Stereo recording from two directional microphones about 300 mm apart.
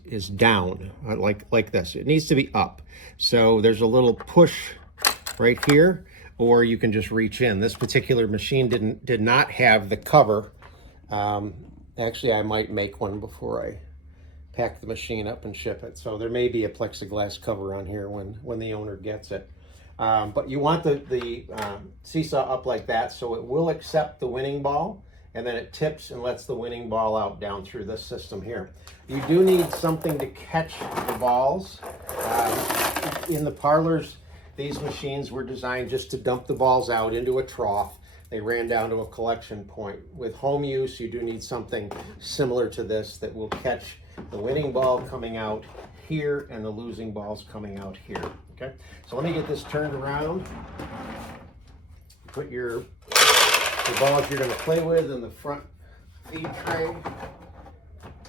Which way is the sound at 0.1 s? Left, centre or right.
Right.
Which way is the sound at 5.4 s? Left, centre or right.
Right.